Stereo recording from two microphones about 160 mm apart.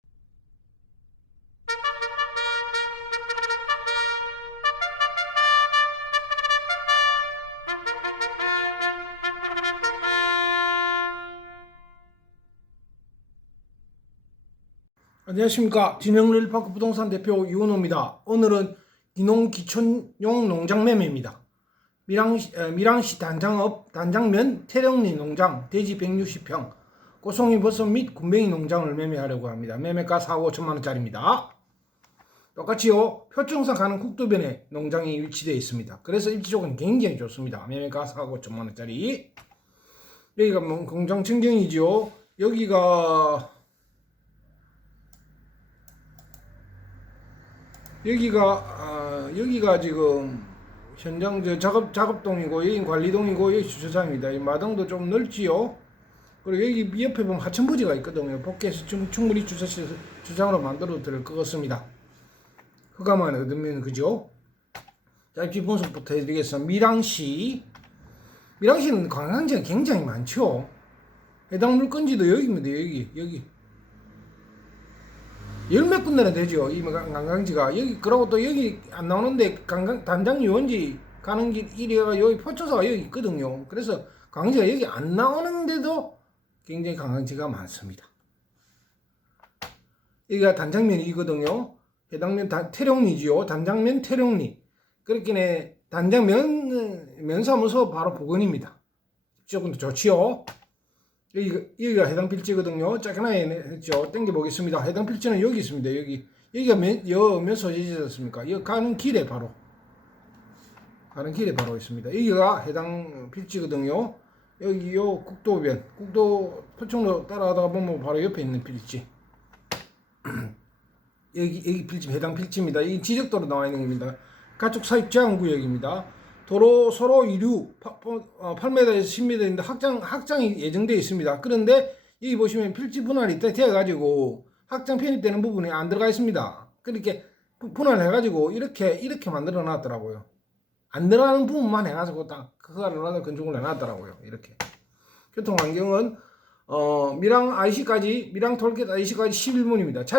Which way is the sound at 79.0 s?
10° left (ahead or behind).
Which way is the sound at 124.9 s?
10° left (ahead or behind).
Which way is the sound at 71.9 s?
35° left (ahead or behind).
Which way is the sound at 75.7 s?
10° left (ahead or behind).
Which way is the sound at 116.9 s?
10° left (ahead or behind).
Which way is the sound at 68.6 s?
10° left (ahead or behind).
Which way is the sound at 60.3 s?
10° left (ahead or behind).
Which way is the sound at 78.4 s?
35° left (ahead or behind).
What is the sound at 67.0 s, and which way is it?
Speech, 35° left (ahead or behind).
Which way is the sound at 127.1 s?
35° left (ahead or behind).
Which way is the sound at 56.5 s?
40° left (ahead or behind).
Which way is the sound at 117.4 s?
35° left (ahead or behind).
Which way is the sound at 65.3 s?
10° left (ahead or behind).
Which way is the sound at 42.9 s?
35° left (ahead or behind).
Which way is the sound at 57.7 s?
5° left (ahead or behind).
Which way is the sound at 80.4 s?
35° left (ahead or behind).